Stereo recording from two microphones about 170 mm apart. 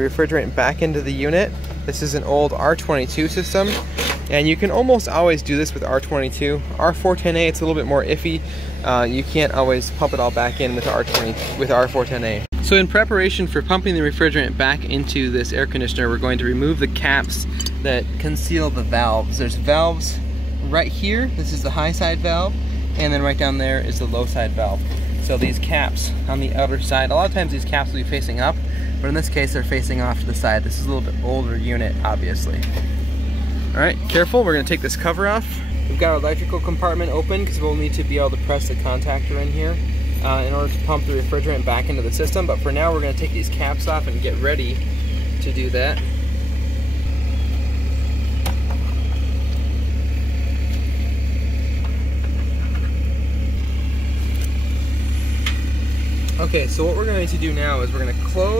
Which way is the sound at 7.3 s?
Centre (ahead or behind).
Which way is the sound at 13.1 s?
Centre (ahead or behind).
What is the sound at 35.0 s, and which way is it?
Speech, 5° right (ahead or behind).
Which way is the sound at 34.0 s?
30° left (ahead or behind).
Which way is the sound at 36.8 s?
10° right (ahead or behind).